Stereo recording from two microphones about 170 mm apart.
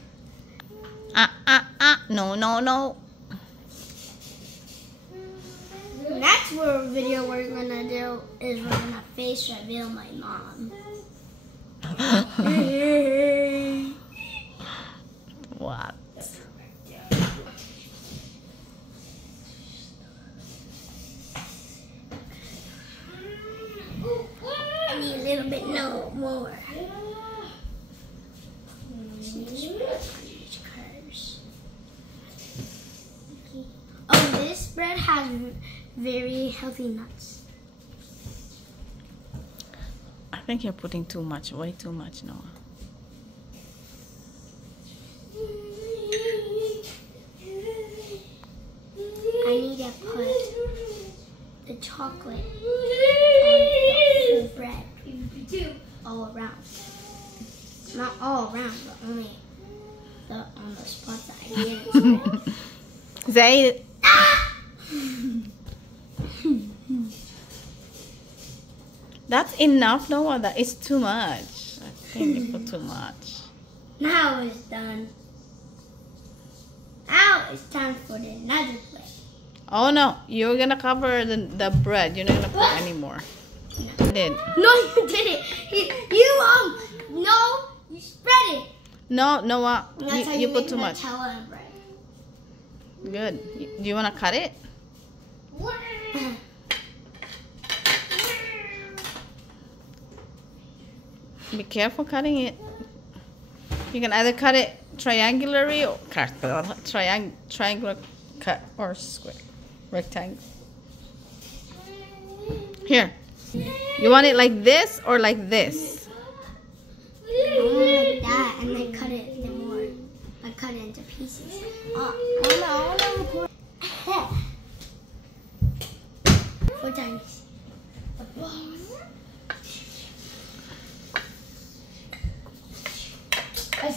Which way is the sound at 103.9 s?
Centre (ahead or behind).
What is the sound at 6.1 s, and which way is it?
A woman's voice, 15° right (ahead or behind).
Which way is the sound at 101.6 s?
Centre (ahead or behind).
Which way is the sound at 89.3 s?
Centre (ahead or behind).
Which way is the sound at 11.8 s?
5° left (ahead or behind).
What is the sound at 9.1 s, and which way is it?
A woman's voice, 25° right (ahead or behind).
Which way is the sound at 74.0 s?
20° right (ahead or behind).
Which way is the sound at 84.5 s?
10° right (ahead or behind).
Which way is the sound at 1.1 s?
Centre (ahead or behind).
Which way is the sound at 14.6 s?
Centre (ahead or behind).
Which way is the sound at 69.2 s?
5° left (ahead or behind).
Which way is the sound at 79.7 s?
Centre (ahead or behind).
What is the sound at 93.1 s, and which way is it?
A woman's voice, centre (ahead or behind).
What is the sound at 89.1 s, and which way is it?
Speech, centre (ahead or behind).